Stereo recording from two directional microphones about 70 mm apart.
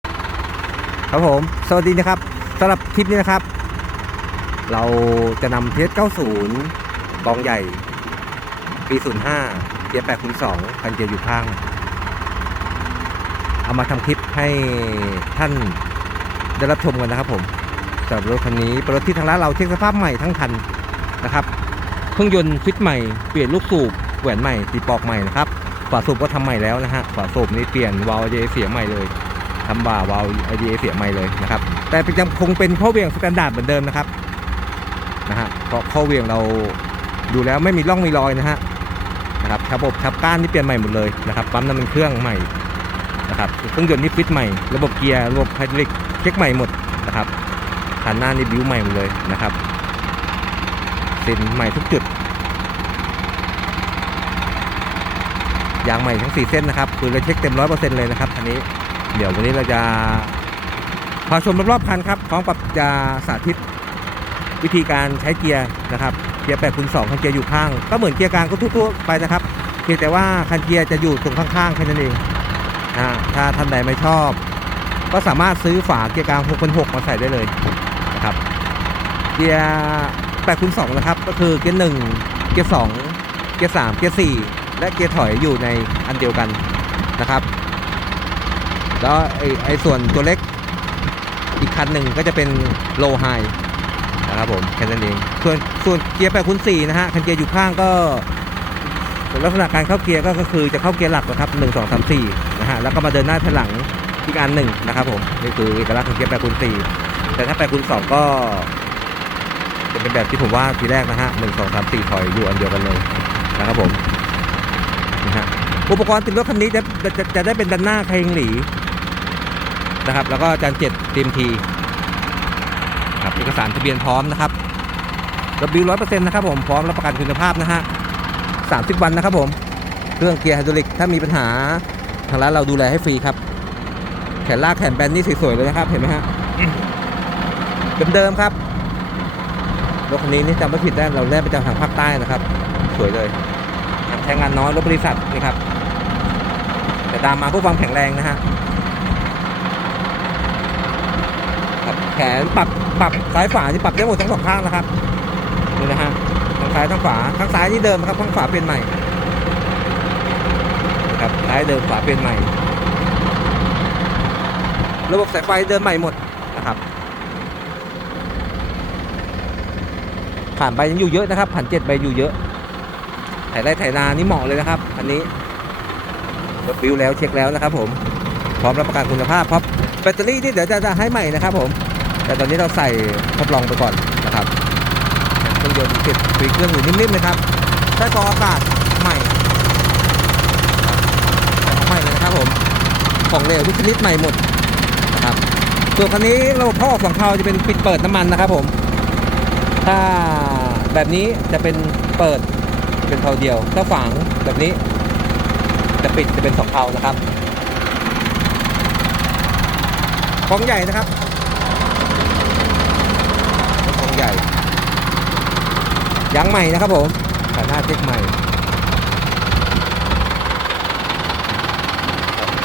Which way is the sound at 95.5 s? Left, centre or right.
Left.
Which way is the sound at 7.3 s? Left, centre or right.
Left.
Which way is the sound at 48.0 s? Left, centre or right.
Left.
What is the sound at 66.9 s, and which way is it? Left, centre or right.
Speech, left.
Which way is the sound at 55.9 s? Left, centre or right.
Left.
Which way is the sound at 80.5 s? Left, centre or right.
Left.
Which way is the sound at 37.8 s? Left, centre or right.
Left.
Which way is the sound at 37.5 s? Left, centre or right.
Left.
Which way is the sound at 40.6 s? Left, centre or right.
Left.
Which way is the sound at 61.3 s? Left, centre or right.
Left.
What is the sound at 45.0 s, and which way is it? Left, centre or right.
Speech, left.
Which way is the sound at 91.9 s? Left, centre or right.
Left.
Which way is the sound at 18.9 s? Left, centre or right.
Left.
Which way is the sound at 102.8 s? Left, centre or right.
Left.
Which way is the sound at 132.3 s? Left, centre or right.
Left.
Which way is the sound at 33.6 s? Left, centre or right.
Left.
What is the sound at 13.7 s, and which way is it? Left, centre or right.
Speech, left.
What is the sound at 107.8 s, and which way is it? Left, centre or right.
Speech, left.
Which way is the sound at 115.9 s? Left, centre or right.
Left.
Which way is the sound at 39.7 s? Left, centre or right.
Left.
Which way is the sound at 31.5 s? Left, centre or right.
Left.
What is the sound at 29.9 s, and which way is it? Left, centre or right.
Speech, left.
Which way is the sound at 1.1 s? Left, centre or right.
Left.